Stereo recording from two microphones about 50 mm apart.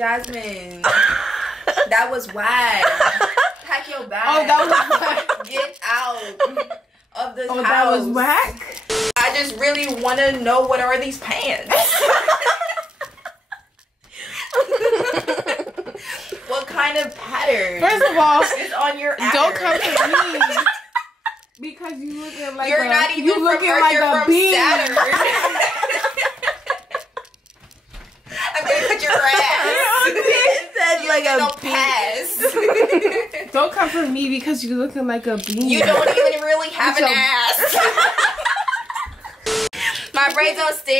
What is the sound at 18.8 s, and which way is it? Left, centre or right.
Speech, centre.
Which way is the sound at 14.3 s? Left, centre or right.
Centre.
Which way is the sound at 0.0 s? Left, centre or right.
Centre.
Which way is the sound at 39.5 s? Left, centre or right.
Centre.